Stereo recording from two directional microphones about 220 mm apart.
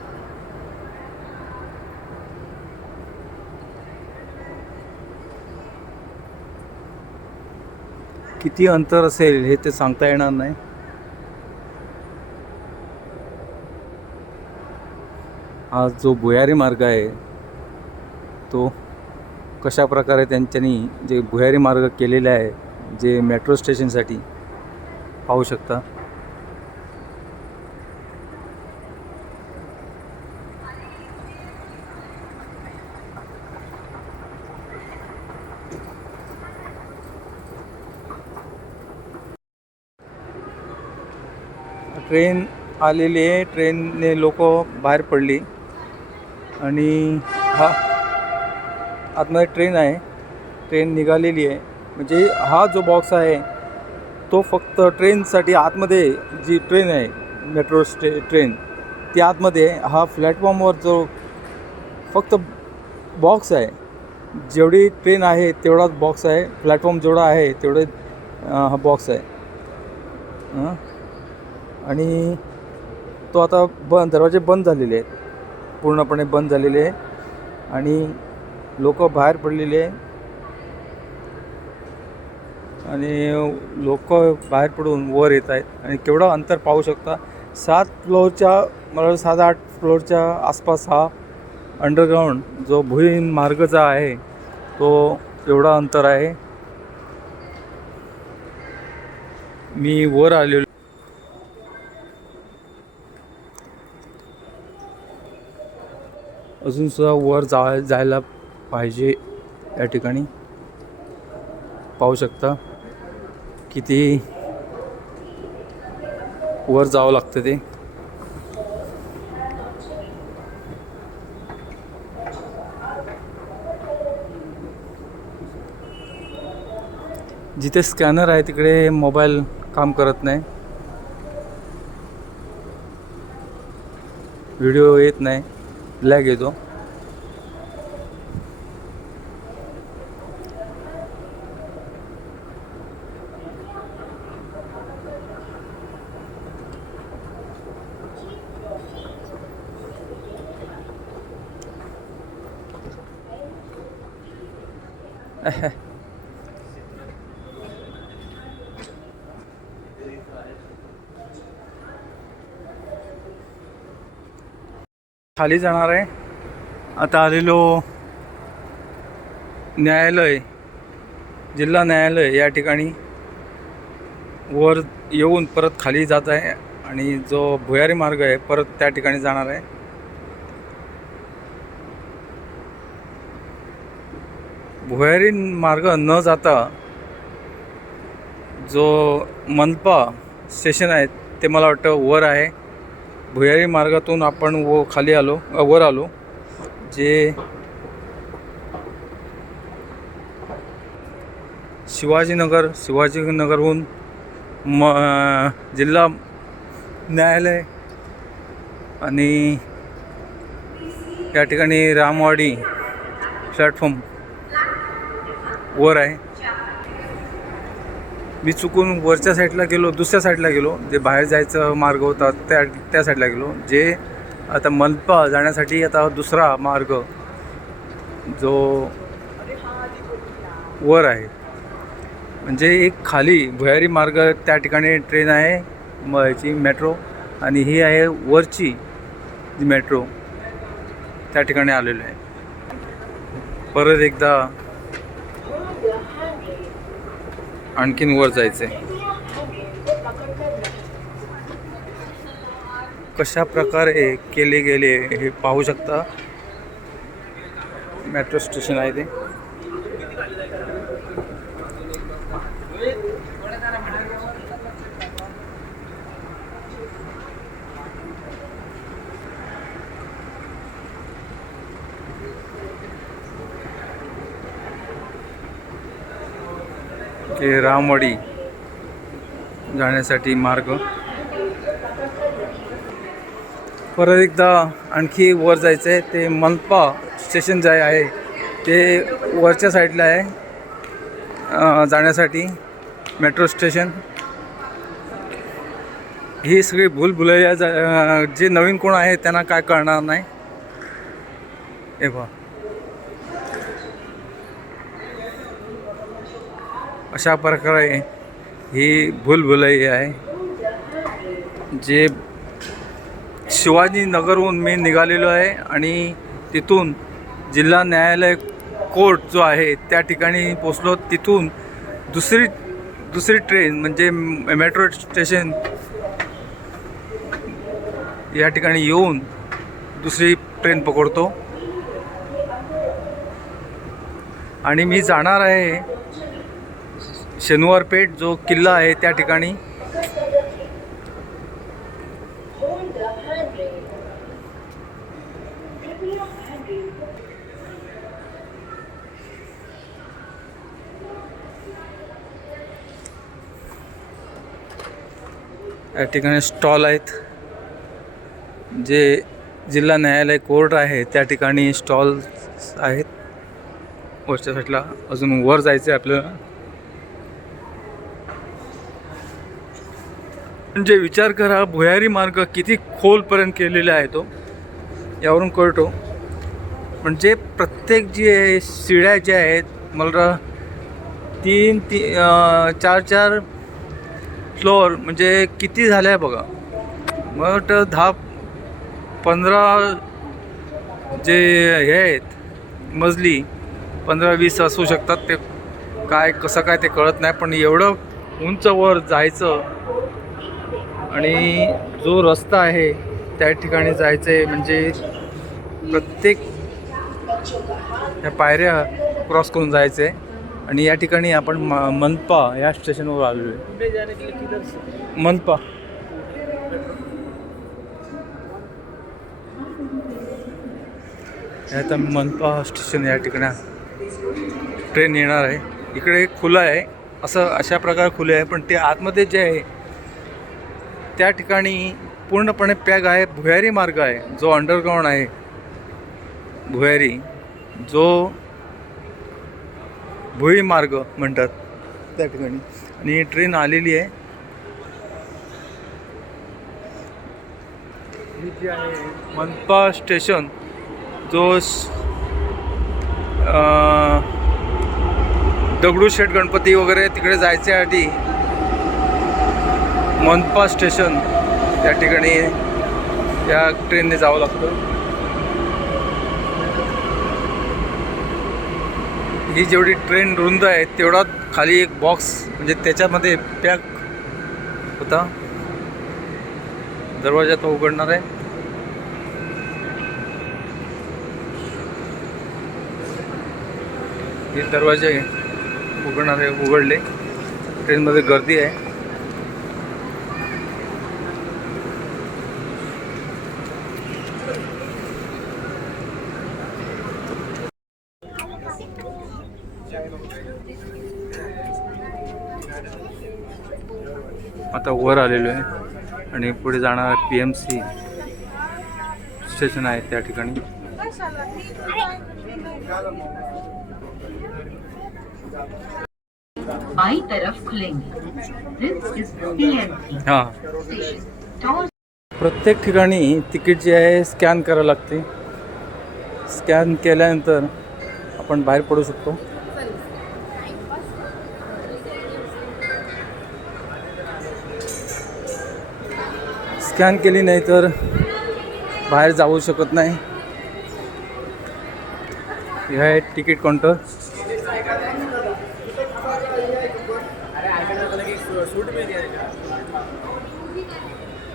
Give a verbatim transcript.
किती अंतर असेल हे ते सांगता येणार नाही. हा जो भुयारी मार्ग आहे तो कशा प्रकारे त्यांच्यानी जे भुयारी मार्ग केलेला आहे जे मेट्रो स्टेशनसाठी पाहू शकता. ट्रेन आलेली आहे. ट्रेनने लोक बाहेर पडली आणि हा आतमध्ये ट्रेन आहे. ट्रेन निघालेली आहे. म्हणजे हा जो बॉक्स आहे तो फक्त ट्रेनसाठी आतमध्ये जी ट्रेन आहे मेट्रो स्टे ट्रेन ती आतमध्ये. हा प्लॅटफॉर्मवर जो फक्त बॉक्स आहे जेवढी ट्रेन आहे तेवढाच बॉक्स आहे. प्लॅटफॉर्म जेवढा आहे तेवढे हा बॉक्स आहे. आणि तो आता बंद दरवाजे बंद झालेले आहेत. पूर्णपणे बंद झालेले आहे आणि लोक बाहेर पडलेले आहे. आणि लोक बाहेर पडून वर येत आहेत. आणि केवढं अंतर पाहू शकता. सात फ्लोअरच्या मला सात आठ फ्लोअरच्या आसपास हा अंडरग्राऊंड जो भुई मार्गचा आहे तो एवढा अंतर आहे. मी वर आलेलो. अजूनसुद्धा वर जा जायला पाहिजे. या ठिकाणी पाहू शकता किती वर जावं लागतं ते. जिथे स्कॅनर आहे तिकडे मोबाईल काम करत नाही. व्हिडिओ येत नाही. लॅग येतो. खाली जाणार आहे. आता आलेलो न्यायालय जिल्हा न्यायालय या ठिकाणी वर येऊन परत खाली जात आहे आणि जो भुयारी मार्ग आहे परत त्या ठिकाणी जाणार आहे. भुयारी मार्ग न जाता जो मनपा स्टेशन आहे ते मला वाटतं वर आहे. भुयारी मार्गातून आपण व खाली आलो वर आलो. जे शिवाजीनगर शिवाजीनगरहून म जिल्हा न्यायालय आणि या ठिकाणी रामवाडी प्लॅटफॉर्म वर आहे. मी चुकून वरच्या साईडला गेलो. दुसऱ्या साईडला गेलो. जे बाहेर जायचं मार्ग होता त्या त्या साईडला गेलो. जे आता मनपा जाण्यासाठी आता दुसरा मार्ग जो वर आहे म्हणजे एक खाली भुयारी मार्ग त्या ठिकाणी ट्रेन आहे म याची मेट्रो आणि ही आहे वरची जी मेट्रो त्या ठिकाणी आलेलो आहे. परत एकदा आणखीन वर जायचं आहे. कशा प्रकारे केले गेले हे पाहू शकता. मेट्रो स्टेशन आहे ते. हे रामवाडी जाण्यासाठी मार्ग. परत एकदा आणखी वर जायचं आहे. ते मनपा स्टेशन जे आहे ते वरच्या साईडला आहे जाण्यासाठी मेट्रो स्टेशन. ही सगळी भूलभुलैया जे नवीन कोण आहे त्यांना काय कळणार नाही. हे बघा अशा प्रकारे ही भूलभुलैया आहे. जे शिवाजीनगरहून मी निघालेलो आहे आणि तिथून जिल्हा न्यायालय कोर्ट जो आहे त्या ठिकाणी पोचलो. तिथून दुसरी दुसरी ट्रेन म्हणजे मेट्रो स्टेशन या ठिकाणी येऊन दुसरी ट्रेन पकडतो आणि मी जाणार आहे शनिवार पेठ जो किल्ला आहे त्या ठिकाणी. या ठिकाणी स्टॉल आहेत. जे जिल्हा न्यायालय कोर्ट आहे त्या ठिकाणी स्टॉल्स आहेत. वरच्या साईडला अजून वर जायचं आहे आपल्याला. म्हणजे विचार करा भुयारी मार्ग किती खोलपर्यंत केलेला आहे तो, यावरून कळतो. म्हणजे प्रत्येक जे शिड्या ज्या आहेत मला तीन ती चार चार फ्लोअर म्हणजे किती झाले आहे बघा. मला वाटतं दहा पंधरा जे हे आहेत मजली पंधरा वीस असू शकतात. ते काय कसं काय ते कळत नाही, पण एवढं उंच वर जायचं आणि जो रस्ता आहे त्या ठिकाणी जायचं आहे. म्हणजे प्रत्येक ह्या पायऱ्या क्रॉस करून जायचं आहे. आणि या ठिकाणी आपण म मनपा या स्टेशनवर आलेलो आहे. मनपा आता मनपा स्टेशन या ठिकाणी ट्रेन येणार आहे. इकडे खुलं आहे असं अशा प्रकारे खुले आहे, पण ते आतमध्ये जे आहे त्या ठिकाणी पूर्णपणे पॅक आहे. भुयारी मार्ग आहे जो अंडरग्राऊंड आहे. भुयारी जो भुई मार्ग म्हणतात त्या ठिकाणी. आणि ट्रेन आलेली आहे. ही जी आहे मनपा स्टेशन जो दगडूशेठ गणपती वगैरे तिकडे जायच्यासाठी मनपा स्टेशन त्या ठिकाणी या ट्रेनने जावं लागतं. ही जेवढी ट्रेन रुंद आहे तेवढा खाली एक बॉक्स म्हणजे त्याच्यामध्ये पॅक होता. दरवाजा तो उघडणार आहे. हे दरवाजे उघडणार आहे, उघडले. ट्रेनमध्ये गर्दी आहे. आता वर आलेलो आहे आणि पुढे जाणार पी एम सी स्टेशन आहे त्या ठिकाणी. बाई तरफ खुलेंगे. हां, प्रत्येक ठिकाणी तिकीट जे आहे स्कॅन करावं लागते. स्कॅन केल्यानंतर आपण बाहेर पडू शकतो. स्कॅन केली नाही तर बाहेर जाऊ शकत नाही. हे आहे तिकीट काउंटर.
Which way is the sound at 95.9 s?
10° right (ahead or behind).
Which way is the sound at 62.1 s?
15° right (ahead or behind).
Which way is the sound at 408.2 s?
5° left (ahead or behind).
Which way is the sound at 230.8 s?
10° left (ahead or behind).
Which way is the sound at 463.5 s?
5° left (ahead or behind).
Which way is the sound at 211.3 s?
5° left (ahead or behind).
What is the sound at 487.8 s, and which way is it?
A man's voice, 10° left (ahead or behind).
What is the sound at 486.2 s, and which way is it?
Speech, centre (ahead or behind).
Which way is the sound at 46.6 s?
5° right (ahead or behind).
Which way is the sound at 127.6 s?
20° right (ahead or behind).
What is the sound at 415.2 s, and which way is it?
A man's voice, 15° right (ahead or behind).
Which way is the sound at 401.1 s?
15° left (ahead or behind).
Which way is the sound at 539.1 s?
15° right (ahead or behind).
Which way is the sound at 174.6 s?
5° left (ahead or behind).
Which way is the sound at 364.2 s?
5° left (ahead or behind).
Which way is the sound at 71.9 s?
15° right (ahead or behind).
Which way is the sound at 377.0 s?
15° left (ahead or behind).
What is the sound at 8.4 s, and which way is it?
Speech, 10° right (ahead or behind).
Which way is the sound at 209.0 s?
5° left (ahead or behind).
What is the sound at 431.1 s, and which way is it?
Speech, 20° left (ahead or behind).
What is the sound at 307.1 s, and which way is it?
A man's voice, 15° left (ahead or behind).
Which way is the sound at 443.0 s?
5° right (ahead or behind).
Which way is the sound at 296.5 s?
10° left (ahead or behind).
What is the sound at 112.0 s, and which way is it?
Speech, 20° right (ahead or behind).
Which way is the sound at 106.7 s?
25° right (ahead or behind).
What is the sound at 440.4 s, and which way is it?
Speech, 10° left (ahead or behind).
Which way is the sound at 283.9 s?
15° left (ahead or behind).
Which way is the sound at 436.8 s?
15° left (ahead or behind).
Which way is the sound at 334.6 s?
10° left (ahead or behind).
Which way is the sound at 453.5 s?
Centre (ahead or behind).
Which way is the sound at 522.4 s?
5° right (ahead or behind).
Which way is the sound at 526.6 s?
5° right (ahead or behind).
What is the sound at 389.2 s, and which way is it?
Speech, 5° left (ahead or behind).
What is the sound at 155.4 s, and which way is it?
A man's voice, 20° right (ahead or behind).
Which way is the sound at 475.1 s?
5° left (ahead or behind).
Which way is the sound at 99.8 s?
25° right (ahead or behind).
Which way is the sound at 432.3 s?
20° left (ahead or behind).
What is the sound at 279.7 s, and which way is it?
A man's voice, 10° left (ahead or behind).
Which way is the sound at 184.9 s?
10° left (ahead or behind).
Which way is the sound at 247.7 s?
15° left (ahead or behind).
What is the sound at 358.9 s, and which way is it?
Speech, 5° right (ahead or behind).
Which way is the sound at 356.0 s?
5° right (ahead or behind).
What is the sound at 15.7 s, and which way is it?
Speech, 15° right (ahead or behind).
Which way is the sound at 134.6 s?
15° right (ahead or behind).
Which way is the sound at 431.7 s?
15° left (ahead or behind).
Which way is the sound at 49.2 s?
5° right (ahead or behind).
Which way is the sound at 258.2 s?
5° left (ahead or behind).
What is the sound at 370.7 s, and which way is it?
Speech, 5° left (ahead or behind).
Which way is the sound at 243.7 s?
10° left (ahead or behind).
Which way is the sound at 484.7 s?
20° left (ahead or behind).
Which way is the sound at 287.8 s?
10° left (ahead or behind).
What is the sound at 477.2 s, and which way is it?
Speech, centre (ahead or behind).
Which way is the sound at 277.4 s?
10° left (ahead or behind).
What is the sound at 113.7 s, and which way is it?
Speech, 15° right (ahead or behind).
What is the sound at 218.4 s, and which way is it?
Speech, 15° left (ahead or behind).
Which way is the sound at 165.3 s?
5° left (ahead or behind).